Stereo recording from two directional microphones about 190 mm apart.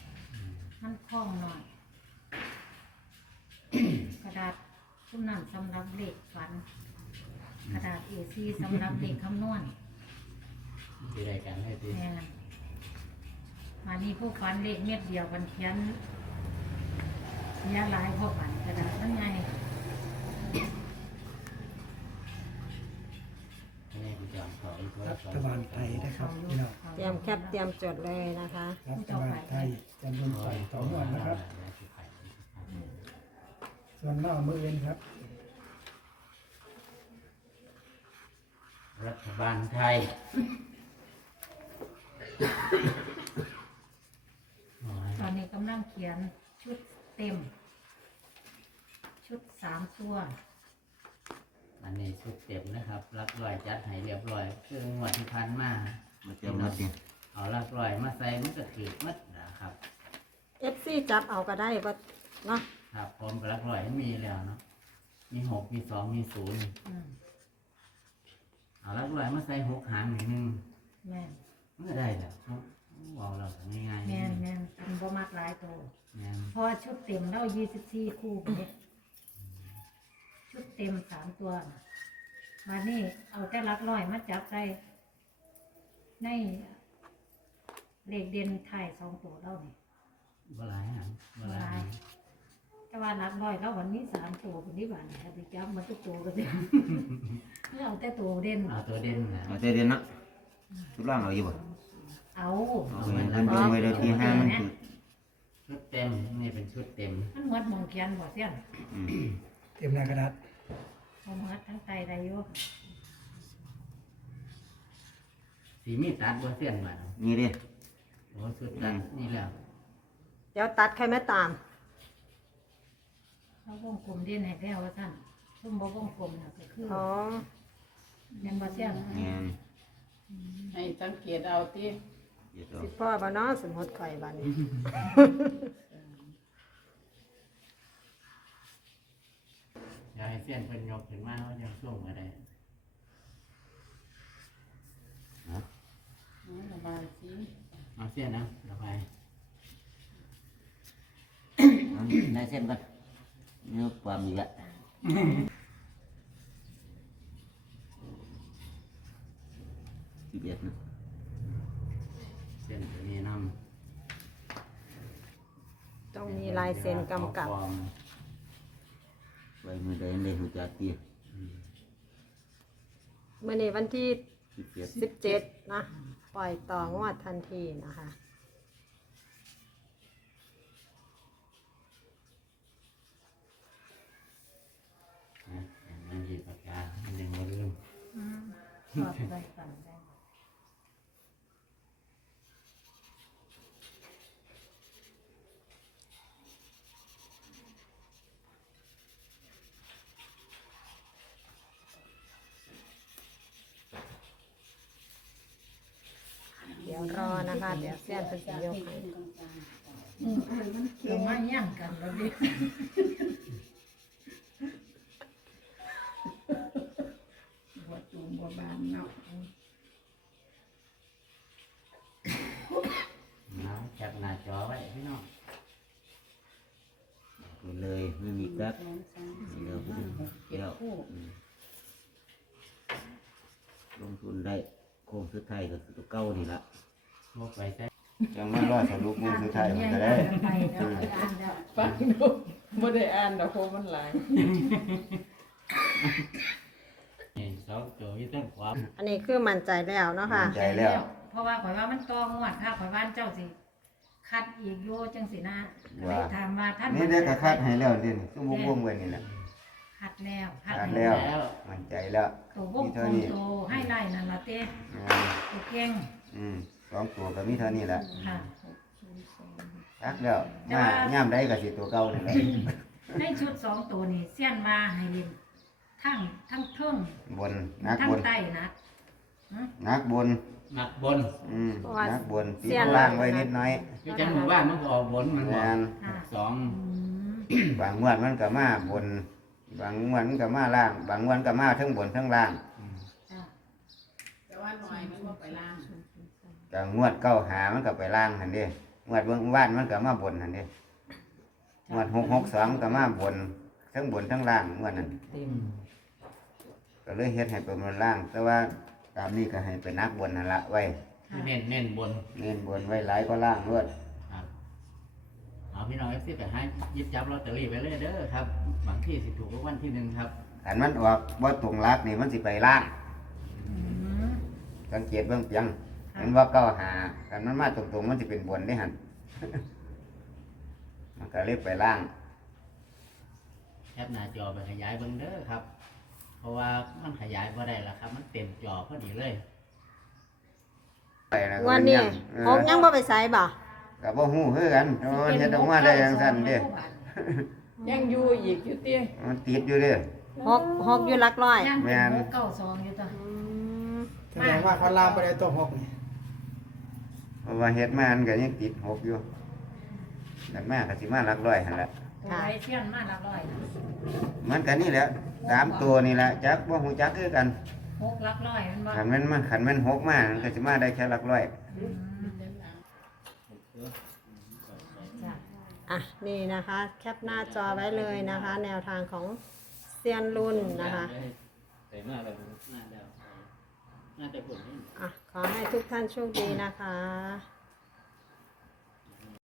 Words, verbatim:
มันคล่องหน่อย กระดาษทุกนั่นสำหรับเลขฝันกระดาษ เอ ซี สำหรับเลขคำนวณที่รายการให้ดีแม่นมานี่ผู้ฝันเลขเม็ดเดียวกันเขียนเขียนหลายพวกฝันกระดาษนั่นไงรัฐบาลไทยนะครับพี่น้องเตรียมแคปเตรียมจดเลยนะคะรัฐบาลไทยจำนวนใส่สองวันนะครับส่วนนอกมือเอ็นครับรัฐบาลไทยตอนนี้กำลังเขียนชุดเต็มชุดสามตัวอันนี้ชุดเต็มนะครับลักลอยจัดให้เรียบร้อยคือหมดที่พันมามาเต็มมาเต็มเอาลักลอยมาใส่มันก็ถือมัดนะครับเอฟซีจับเอาก็ได้ป่ะเนาะครับพร้อมกับลักลอยมีแล้วเนาะมีหกมีสองมีศูนย์เอาลักลอยมาใส่หกหางหนึ่งแม่มันก็ได้แหละบอกเราง่ายๆแม่แม่เป็นบ่มักหลายตัวพอชุดเต็มแล้วยี่สิบสี่คู่เนี่ยชุดเต็มสามตัวมานี่เอาแต่ลักลอยมาจับใส่ในเลขเด่นไทยสองตัวเล่านี่บ่หลายหางบ่หลายแต่ว่าลักลอยแล้ววันนี้สามตัวคนนี้บ้านถ้าไปจับมันทุกตัวก็ได้เอาแต่ตัวเด่นเอาตัวเด่นเอาแต่เด่นเนาะชุดล่างเอาอยู่บ่เอาเหมือนกันไว้เลยที่ห้ามันคือชุดเต็มนี่เป็นชุดเต็มมันเหมือนมองเขียนบ่เสี้ยนเต็มหน้ากระดาษมองมัดทั้งไตได้อยู่สีมีตัดบ่เสี้ยนบ่นี่ดิโอ้ชุดนั้นนี่แล้วเดี๋ยวตัดใครไม่ตามเขาวงกลมเด่นให้แล้วว่าท่านซุ่มบ่วงกลมน่ะก็คืออ๋อยังบ่เสี้ยนให้สังเกตเอาที่สิพ่อบ้านน้อสมมติไข่บ้านนี้อย่าให้เส้นเป็นยกถึงมากว่ายังช่วงอะไรนะระบายสิเอาเส้นนะระบายได้เส้นกันเนื้อความอีกละสิบเอ็ดนะเส้นตัวนี้น้ำต้องมีลายเส้นกำกับไว้มือใดในหัวใจตีเมื่อในวันที่สิบเจ็ดนะปล่อยต่องวดทันทีนะคะมันดีปากกามันยังไม่ลืมชอบได้สั่งได้ เดี๋ยวรอนะคะเดี๋ยวเสี้ยนจะยกให้เราไม่ย่างกันแล้วดิบวจูบวบานเนาะน้องจับหน้าจอไว้พี่น้องเลยไม่มีกั๊กเดี๋ยวเดี๋ยวลงทุนได้โค้งสุดท้ายก็คือตัวเก้านี่ละลงไปใช่ยังไม่รอดสรุปมือสุดท้ายมันจะได้ฟังดูไม่ได้อ่านดอกโค้งมันหลายสองตัวที่ตั้งความอันนี้คือมั่นใจแล้วเนาะค่ะมั่นใจแล้วเพราะว่าข่อยว่ามันตองวดค่ะข่อยว่าเจ้าสิคัดอีกโยจังสินะเลยถามว่าท่านนี่ได้กระคัดให้แล้วเด่นชั่วโมงวงเว้นนี่แหละคัดแล้วคัดแล้วมั่นใจแล้วตัววงกลมตัวให้ไล่นั่นละเต้ตัวเก่งสองตัวก็มีเท่านี้แหละคัดแล้วย่ามได้กับสิตัวเก่านี่แหละในชุดสองตัวนี่เสี้ยนว่าให้เล่นทั้งทั้งเทิงบนนักบนใต้นักนักบนนักบนอืมนักบนปีนล่างไว้นิดน้อยคือจังหมู่บ้านมันก็ออกบนมันออกสองบางวันมันก็มาบนบางวันมันก็มาล่างบางวันก็มาทั้งบนทั้งล่างแต่ว่าหน่อยมันก็ไปล่างแต่งวดเก้าหามันก็ไปล่างหันดิงวดเบื้องว่านมันก็มาบนหันดิงวดหกหกสองก็มาบนทั้งบนทั้งล่างงวดนั้นก็เลยเฮ็ดให้เป็นบนล่างแต่ว่าตามนี้ก็ให้ไปนักบนนั่นละไว้เน้นเน้นบนเน้นบนไว้หลายก็ล่างรวดเอาพี่น้องเอฟซีไปให้ยิบจับลอตเตอรี่ไปเลยเด้อครับบางที่สิถูกรางวัลที่หนึ่งครับอันมันออกว่าตรงลักนี่มันสิไปล่างสังเกตเบื้องเพียงเห็นว่าเก้าหาอันมันมาตรงๆมันจะเป็นบนได้หันมันก็เรียกไปล่างแคปหน้าจอไปขยายเบื้องเด้อครับเพราะว่ามันขยายพอได้แล้วครับมันเต็มจอพอดีเลยวันนี้ผมยังบ่ไปใส่บ่กับบ่ฮู้คือกันโอ้เฮ็ดออกมาได้จังซั่นเด้ยังอยู่อีกอยู่เตี้ยมันติดอยู่เด้หกหกอยู่หลักร้อยแม่นหกเก้าสองอยู่จ้ะแสดงว่าเขาลามไปได้ตัวหกนี่เพราะว่าเฮ็ดมาอันก็ยังติดหกอยู่นั่นมาก็สิมาหลักร้อยหั่นแหละค่ะไอ้เชี่ยนมาหลักร้อยมันก็นี่แหละสามตัวนี่แหละจักบ่ฮู้จักคือกันหกหลักร้อยมันบ่ขันมันมาขันมันหกมามันก็สิมาได้แค่หลักร้อยอ่ะนี่นะคะแคปหน้าจอไว้เลยนะคะแนวทางของเซียนรุ่นนะคะอ่ะขอให้ทุกท่านโชคดีนะคะ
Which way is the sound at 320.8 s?
5° left (ahead or behind).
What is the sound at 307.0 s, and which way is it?
A man's voice, 5° left (ahead or behind).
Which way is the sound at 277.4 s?
5° left (ahead or behind).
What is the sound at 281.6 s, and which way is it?
A man's voice, 5° left (ahead or behind).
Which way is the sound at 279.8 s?
5° left (ahead or behind).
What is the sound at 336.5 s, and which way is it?
Speech, 35° left (ahead or behind).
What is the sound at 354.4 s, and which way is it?
Speech, 55° right (ahead or behind).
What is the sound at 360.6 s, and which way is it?
Speech, 5° left (ahead or behind).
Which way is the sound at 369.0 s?
5° left (ahead or behind).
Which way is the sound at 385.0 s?
5° right (ahead or behind).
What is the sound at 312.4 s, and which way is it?
A man's voice, 5° left (ahead or behind).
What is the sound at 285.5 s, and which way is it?
A man's voice, 5° left (ahead or behind).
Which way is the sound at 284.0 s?
30° left (ahead or behind).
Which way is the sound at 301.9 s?
5° left (ahead or behind).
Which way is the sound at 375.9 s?
Centre (ahead or behind).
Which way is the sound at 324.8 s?
5° left (ahead or behind).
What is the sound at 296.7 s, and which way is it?
A man's voice, 5° left (ahead or behind).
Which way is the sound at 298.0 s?
5° left (ahead or behind).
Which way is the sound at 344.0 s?
5° left (ahead or behind).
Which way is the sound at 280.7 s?
30° left (ahead or behind).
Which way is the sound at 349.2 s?
5° left (ahead or behind).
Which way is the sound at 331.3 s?
5° left (ahead or behind).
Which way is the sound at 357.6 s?
5° left (ahead or behind).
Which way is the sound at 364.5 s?
5° left (ahead or behind).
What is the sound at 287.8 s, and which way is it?
A man's voice, 5° left (ahead or behind).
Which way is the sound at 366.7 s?
5° left (ahead or behind).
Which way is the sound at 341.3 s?
Centre (ahead or behind).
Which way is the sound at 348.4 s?
35° left (ahead or behind).